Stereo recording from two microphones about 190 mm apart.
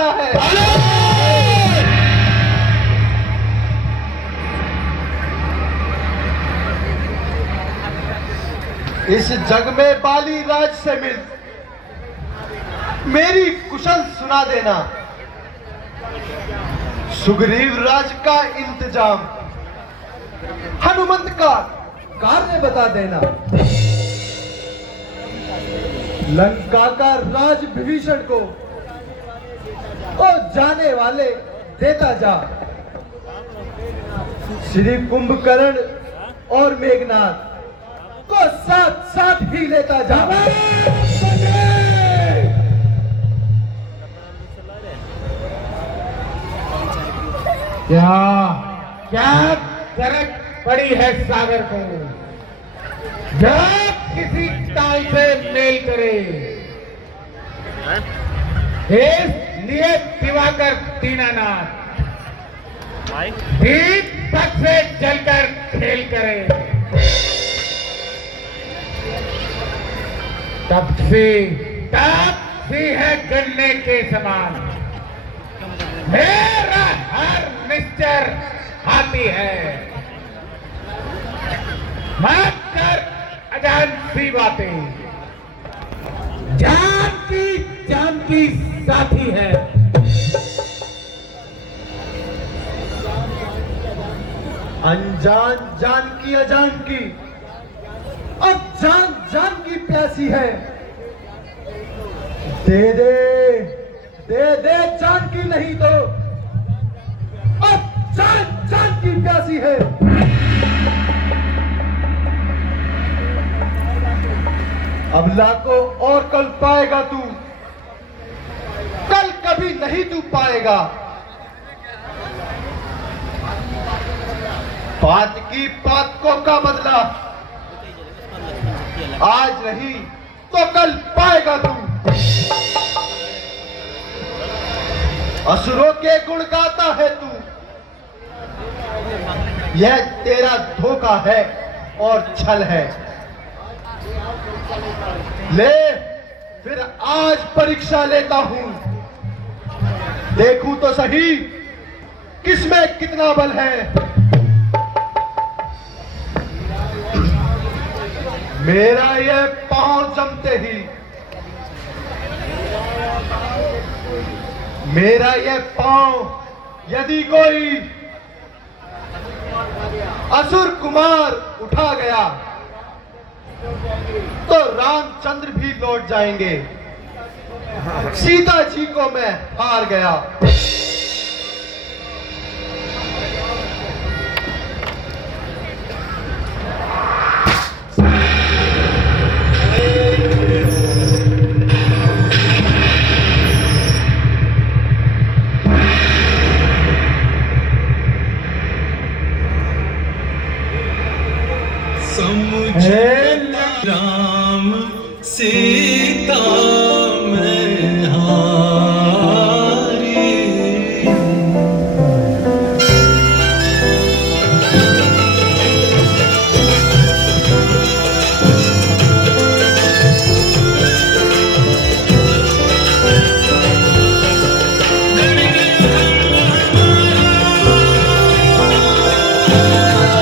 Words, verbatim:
इस जग में बाली राज से मिल मेरी कुशल सुना देना। सुग्रीव राज का इंतजाम हनुमंत का कार्य बता देना। लंका का राज विभीषण को ओ जाने वाले देता जा। श्री कुंभकर्ण और मेघनाथ को साथ साथ ही लेता जा। क्या क्या जरूरत पड़ी है सागर को जब किसी ताल से मेल करे। इसलिए दिवाकर दीनानाथ दीप तक से जलकर खेल करे। तब से तब से है गन्ने के समान मेरा हर निश्चर हाथी है। मत कर अजान सी बातें जान की जान की साथी है। अनजान जान की अजान की अब जान जान की प्यासी है। दे दे दे दे जान की नहीं तो अब जान जान की प्यासी है। अबला को और कल पाएगा तू कल कभी नहीं तू पाएगा। बात की बात को का बदला आज नहीं तो कल पाएगा तू। असुरों के गुण गाता है तू यह तेरा धोखा है और छल है। ले फिर आज परीक्षा लेता हूं देखूं तो सही किसमें कितना बल है। मेरा यह पांव जमते ही मेरा यह पांव यदि कोई असुर कुमार उठा गया तो रामचंद्र भी लौट जाएंगे। सीता जी को मैं हार गया। राम सीता में हारी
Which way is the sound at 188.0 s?
70° left (ahead or behind).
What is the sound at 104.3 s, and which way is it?
A man's voice, 55° right (ahead or behind).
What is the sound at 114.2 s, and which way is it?
Hum, 60° right (ahead or behind).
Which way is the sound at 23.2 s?
50° right (ahead or behind).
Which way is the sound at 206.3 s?
80° left.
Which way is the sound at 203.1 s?
75° left (ahead or behind).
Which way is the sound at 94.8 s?
60° right (ahead or behind).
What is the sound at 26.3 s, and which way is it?
A man's voice, 55° right (ahead or behind).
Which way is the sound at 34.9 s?
50° right (ahead or behind).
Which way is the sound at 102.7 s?
50° right (ahead or behind).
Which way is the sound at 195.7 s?
70° left (ahead or behind).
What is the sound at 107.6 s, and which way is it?
Battle cry, 55° right (ahead or behind).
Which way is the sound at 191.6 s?
70° left (ahead or behind).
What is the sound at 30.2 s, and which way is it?
A man's voice, 55° right (ahead or behind).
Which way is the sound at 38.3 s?
55° right (ahead or behind).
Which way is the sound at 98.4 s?
55° right (ahead or behind).